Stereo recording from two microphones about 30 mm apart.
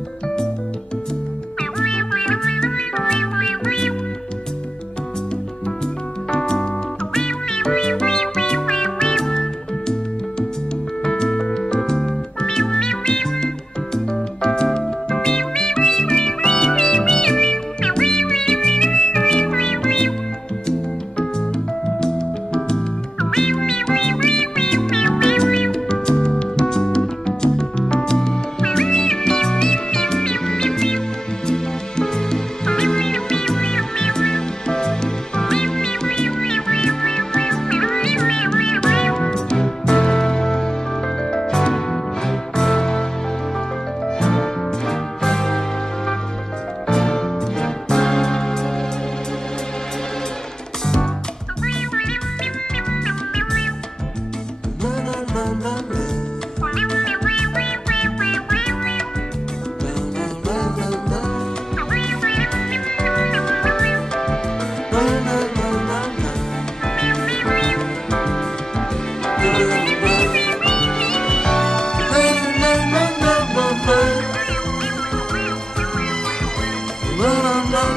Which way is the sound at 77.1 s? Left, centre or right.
Left.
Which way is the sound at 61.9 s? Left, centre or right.
Left.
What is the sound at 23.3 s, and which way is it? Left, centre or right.
Music, centre.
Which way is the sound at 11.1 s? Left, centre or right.
Left.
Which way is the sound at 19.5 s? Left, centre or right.
Left.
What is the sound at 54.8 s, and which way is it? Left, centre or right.
Music, left.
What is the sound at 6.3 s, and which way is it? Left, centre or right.
Music, left.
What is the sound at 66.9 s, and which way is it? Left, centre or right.
Music, left.